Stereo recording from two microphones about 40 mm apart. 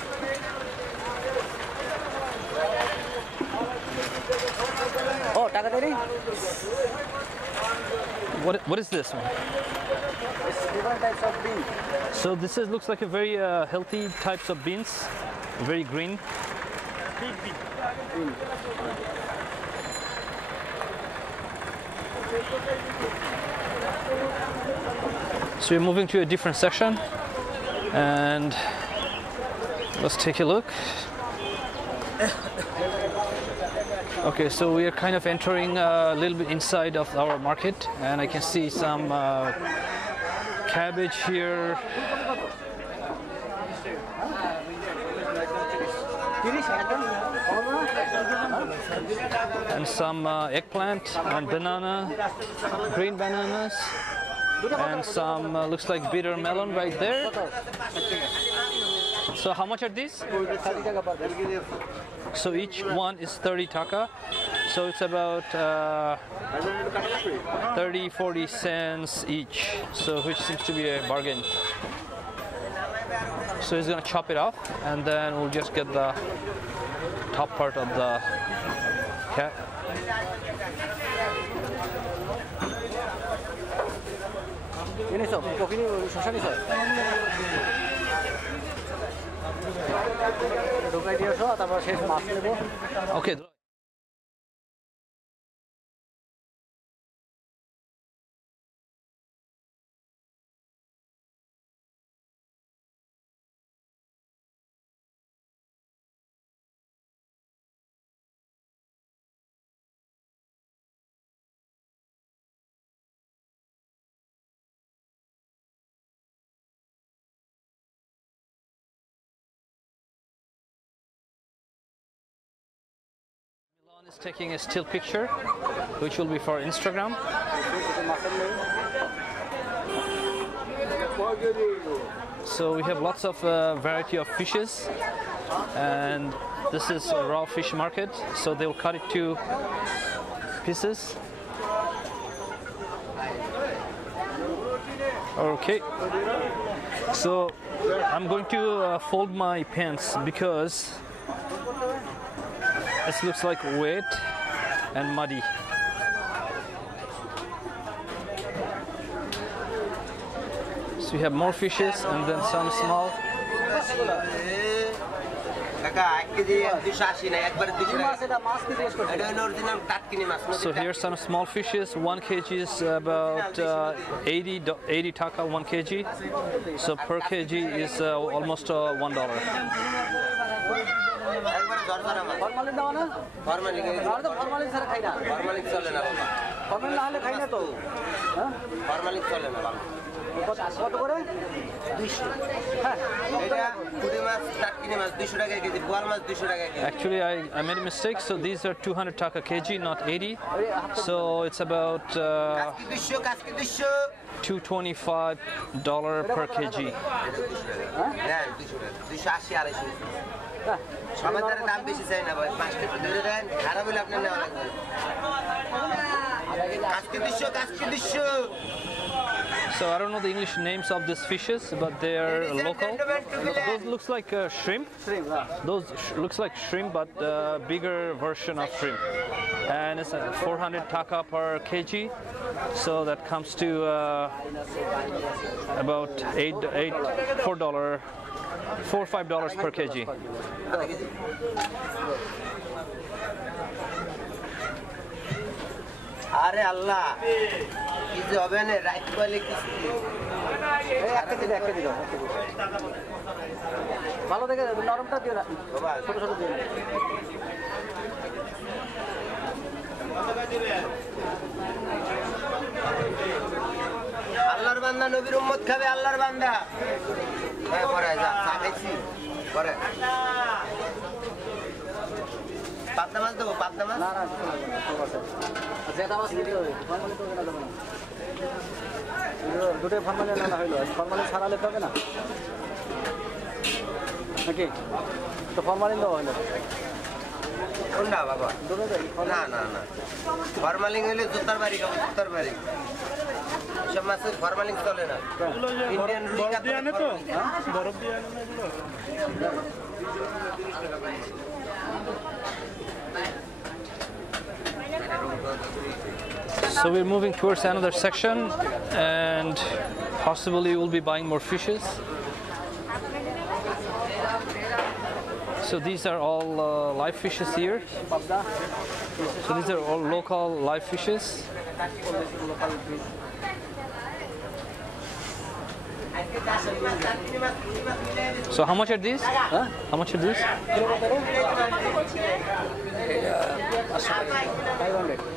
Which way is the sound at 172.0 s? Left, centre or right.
Centre.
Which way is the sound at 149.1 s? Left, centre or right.
Centre.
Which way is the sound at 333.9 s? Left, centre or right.
Left.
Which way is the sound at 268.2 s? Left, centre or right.
Left.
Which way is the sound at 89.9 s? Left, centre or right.
Right.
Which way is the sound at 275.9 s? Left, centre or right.
Centre.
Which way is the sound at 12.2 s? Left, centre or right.
Right.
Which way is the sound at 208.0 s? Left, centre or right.
Right.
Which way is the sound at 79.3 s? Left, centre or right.
Centre.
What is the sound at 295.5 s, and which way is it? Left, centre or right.
Speech, left.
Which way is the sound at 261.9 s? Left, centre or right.
Left.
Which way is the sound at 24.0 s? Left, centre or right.
Right.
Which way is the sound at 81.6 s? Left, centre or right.
Right.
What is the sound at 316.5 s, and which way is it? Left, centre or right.
Speech, centre.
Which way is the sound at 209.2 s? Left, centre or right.
Left.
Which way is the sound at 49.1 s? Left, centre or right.
Centre.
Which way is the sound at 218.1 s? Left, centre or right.
Left.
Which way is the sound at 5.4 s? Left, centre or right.
Right.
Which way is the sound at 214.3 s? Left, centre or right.
Right.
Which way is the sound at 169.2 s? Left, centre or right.
Left.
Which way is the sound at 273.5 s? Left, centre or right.
Centre.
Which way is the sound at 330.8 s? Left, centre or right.
Left.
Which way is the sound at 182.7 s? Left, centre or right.
Centre.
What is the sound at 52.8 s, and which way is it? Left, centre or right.
Speech, right.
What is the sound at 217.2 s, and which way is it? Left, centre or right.
Speech, centre.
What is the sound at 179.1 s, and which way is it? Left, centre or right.
Speech, left.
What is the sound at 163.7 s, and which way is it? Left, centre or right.
Speech, left.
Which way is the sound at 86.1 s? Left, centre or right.
Right.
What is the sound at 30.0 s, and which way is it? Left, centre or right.
Speech, centre.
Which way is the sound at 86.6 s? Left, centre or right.
Left.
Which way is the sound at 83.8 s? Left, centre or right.
Left.